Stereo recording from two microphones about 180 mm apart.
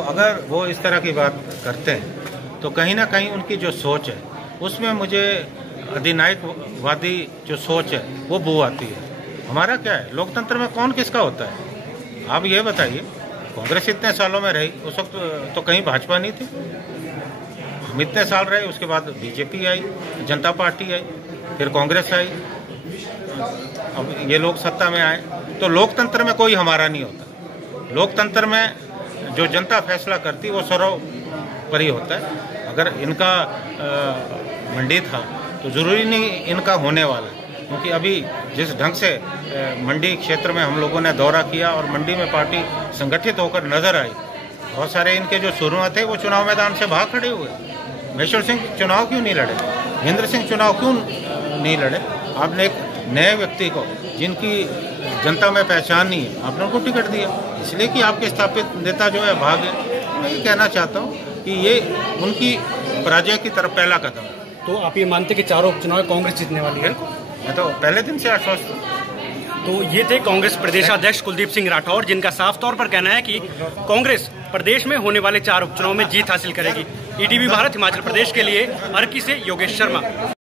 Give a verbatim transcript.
अगर वो इस तरह की बात करते हैं तो कहीं ना कहीं उनकी जो सोच है उसमें मुझे अधिनायकवादी जो सोच है वो बू आती है। हमारा क्या है, लोकतंत्र में कौन किसका होता है? आप ये बताइए, कांग्रेस इतने सालों में रही, उस वक्त तो, तो कहीं भाजपा नहीं थी। हम इतने साल रहे, उसके बाद बीजेपी आई, जनता पार्टी आई, फिर कांग्रेस आई, अब ये लोग सत्ता में आए। तो लोकतंत्र में कोई हमारा नहीं होता। लोकतंत्र में जो जनता फैसला करती वो सर्वोपरि होता है। अगर इनका मंडी था तो जरूरी नहीं इनका होने वाला है, क्योंकि अभी जिस ढंग से मंडी क्षेत्र में हम लोगों ने दौरा किया और मंडी में पार्टी संगठित होकर नजर आई, बहुत सारे इनके जो शुरुआत थे वो चुनाव मैदान से भाग खड़े हुए। महेश्वर सिंह चुनाव क्यों नहीं लड़े? महेंद्र सिंह चुनाव क्यों नहीं लड़े? आपने एक नए व्यक्ति को, जिनकी जनता में पहचान नहीं है, आपने उनको टिकट दिया इसलिए कि आपके स्थापित नेता जो है भागे। मैं ये कहना चाहता हूँ कि ये उनकी पराजय की तरफ पहला कदम है। तो आप ये मानते कि चारों उपचुनाव कांग्रेस जीतने वाली है? मैं तो पहले दिन से आश्वस्त हूँ। तो ये थे कांग्रेस प्रदेशाध्यक्ष कुलदीप सिंह राठौर, जिनका साफ तौर पर कहना है कि कांग्रेस प्रदेश में होने वाले चार उपचुनाव में जीत हासिल करेगी। ईटीवी भारत हिमाचल प्रदेश के लिए अर्की से योगेश शर्मा।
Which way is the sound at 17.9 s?
10° left (ahead or behind).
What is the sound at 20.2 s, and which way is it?
A man's voice, 5° left (ahead or behind).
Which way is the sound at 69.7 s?
15° right (ahead or behind).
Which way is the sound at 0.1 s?
15° left (ahead or behind).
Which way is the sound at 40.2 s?
5° left (ahead or behind).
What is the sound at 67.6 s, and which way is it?
A man's voice, 15° left (ahead or behind).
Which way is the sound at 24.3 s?
10° left (ahead or behind).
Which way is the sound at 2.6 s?
5° left (ahead or behind).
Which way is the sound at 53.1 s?
Centre (ahead or behind).